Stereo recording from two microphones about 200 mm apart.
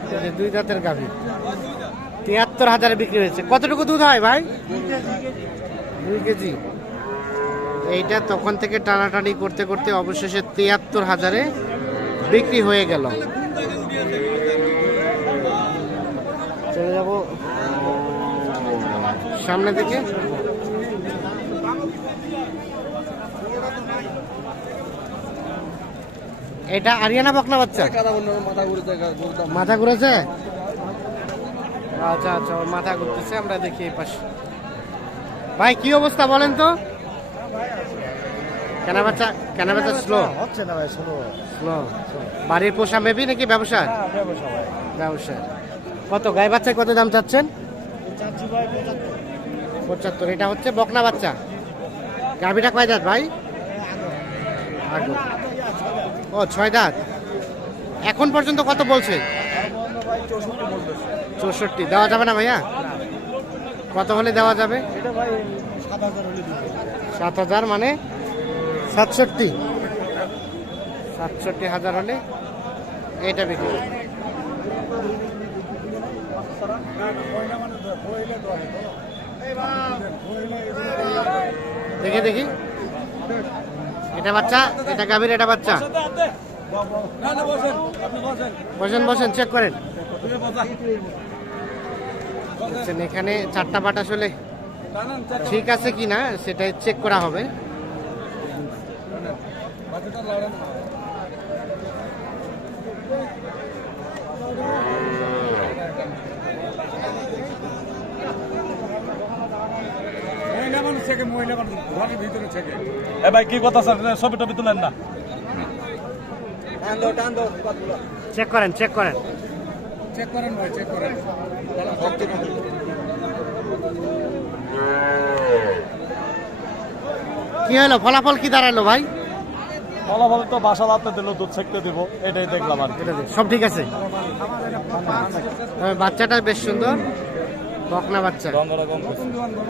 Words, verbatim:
দুই দাঁতের গাভী তিয়াত্তর হাজারে বিক্রি হয়েছে। কতটুকু দুধ হয় ভাই? দুই কেজি। এইটা তখন থেকে টানাটানি করতে করতে অবশেষে তিয়াত্তর হাজারে বিক্রি হয়ে গেল। চলে যাব সামনে থেকে। এটা আরিয়ানা বকনা বাচ্চা, মাথা ঘুরেছে। আচ্ছা আচ্ছা, ওর মাথা ঘুরতেছে। আমরা দেখি এই পাশে। ভাই কি অবস্থা বলেন তো? কেনা বেচা কেনা বেচা স্লো হচ্ছে না ভাই? Slow slow. বাড়ির পোষা মেবি নাকি ব্যবসা? ব্যবসা। কত গাই বাচ্চায় কত দাম চাচ্ছেন? পঁচাত্তর। এটা হচ্ছে বকনা বাচ্চা। গাভীটা কয় দাঁত ভাই? ও ছয় দাঁত। এখন পর্যন্ত কত বলছে? চৌষট্টি। দেওয়া যাবে না ভাইয়া? কত হলে দেওয়া যাবে? সাত হাজার মানে সাতষট্টি। সাতষট্টি হাজার হলে এটা বিক্রি। দেখে দেখি। এটা বাচ্চা, এটা গাভীর, এটা বাচ্চা। বসেন বসেন, চেক করেন। এখানে চারটা পাট আসলে ঠিক আছে কিনা সেটাই চেক করা হবে। কি কথা ছবি টবি তুলেন না, চেক করেন চেক করেন চেক করেন ভাই, চেক করেন। কি হলো, ফলাফল কি দাঁড়ালো ভাই? ফলাফল তো বাসা রাতে দিল, দুধ ছেঁকতে দিব, এটাই দেখলাম আর কি। সব ঠিক আছে। বাচ্চাটা বেশ সুন্দর, বকনা বাচ্চা।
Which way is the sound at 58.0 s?
Centre (ahead or behind).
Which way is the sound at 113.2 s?
40° left (ahead or behind).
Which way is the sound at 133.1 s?
10° left (ahead or behind).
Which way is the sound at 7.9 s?
Centre (ahead or behind).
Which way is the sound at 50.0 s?
5° left (ahead or behind).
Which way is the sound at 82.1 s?
Centre (ahead or behind).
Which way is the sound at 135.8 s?
5° left (ahead or behind).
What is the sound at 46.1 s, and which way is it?
A man's voice, 5° right (ahead or behind).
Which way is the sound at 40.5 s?
15° left (ahead or behind).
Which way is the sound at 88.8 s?
5° left (ahead or behind).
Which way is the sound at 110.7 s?
40° left (ahead or behind).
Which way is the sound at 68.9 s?
20° left (ahead or behind).